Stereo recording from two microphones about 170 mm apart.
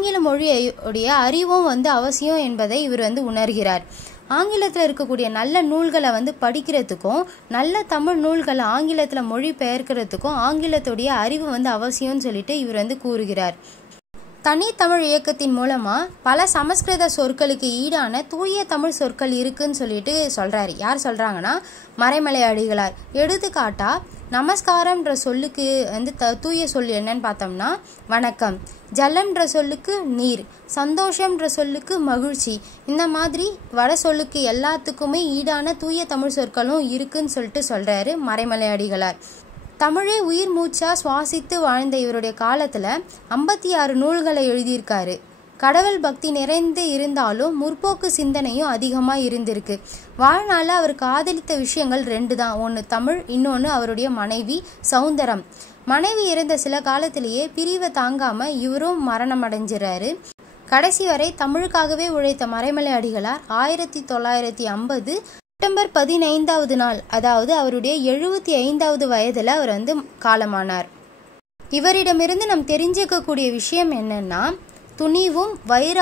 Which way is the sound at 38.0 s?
15° left (ahead or behind).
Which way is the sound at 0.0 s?
20° left (ahead or behind).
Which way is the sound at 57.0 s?
20° left (ahead or behind).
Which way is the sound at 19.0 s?
15° left (ahead or behind).